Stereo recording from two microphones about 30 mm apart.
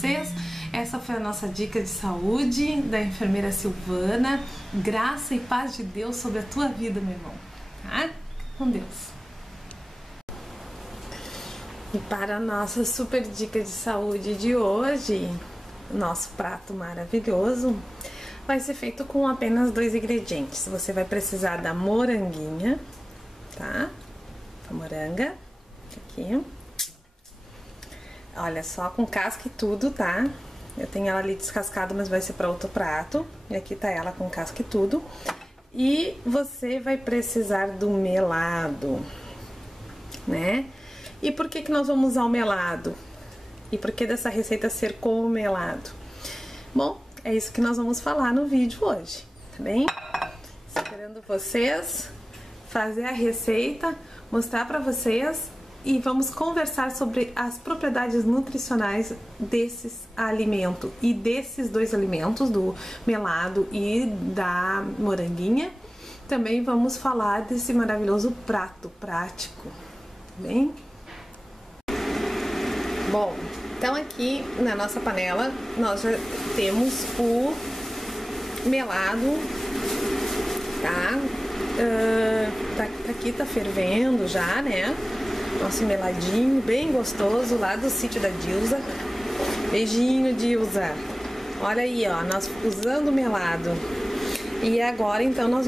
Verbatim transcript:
vocês. Essa foi a nossa dica de saúde da enfermeira Silvana. Graça e paz de Deus sobre a tua vida, meu irmão. Tá? Com Deus. E para a nossa super dica de saúde de hoje, nosso prato maravilhoso vai ser feito com apenas dois ingredientes. Você vai precisar da moranguinha, tá? A moranga, aqui. Olha só, com casca e tudo, tá? Eu tenho ela ali descascada, mas vai ser para outro prato. E aqui tá ela com casca e tudo. E você vai precisar do melado, né? E por que que nós vamos usar o melado? E por que dessa receita ser com o melado? Bom, é isso que nós vamos falar no vídeo hoje, tá bem? Esperando vocês fazer a receita, mostrar para vocês e vamos conversar sobre as propriedades nutricionais desses alimentos e desses dois alimentos, do melado e da moranguinha. Também vamos falar desse maravilhoso prato prático, tá bem? Bom, então aqui na nossa panela nós já temos o melado, tá? Uh, tá, aqui tá fervendo já, né? Nosso meladinho bem gostoso lá do sítio da Dilza. Beijinho, Dilza. Olha aí, ó, nós usando o melado. E agora então nós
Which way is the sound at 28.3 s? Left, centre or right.
Centre.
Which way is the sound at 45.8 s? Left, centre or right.
Centre.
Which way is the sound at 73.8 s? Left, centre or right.
Centre.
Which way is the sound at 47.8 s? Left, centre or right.
Centre.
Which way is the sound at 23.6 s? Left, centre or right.
Centre.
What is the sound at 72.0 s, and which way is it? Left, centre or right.
Vehicle, centre.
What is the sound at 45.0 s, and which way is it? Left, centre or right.
A woman's voice, centre.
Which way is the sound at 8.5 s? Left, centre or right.
Centre.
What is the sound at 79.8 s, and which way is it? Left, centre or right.
Vehicle, centre.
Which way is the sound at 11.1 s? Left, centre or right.
Centre.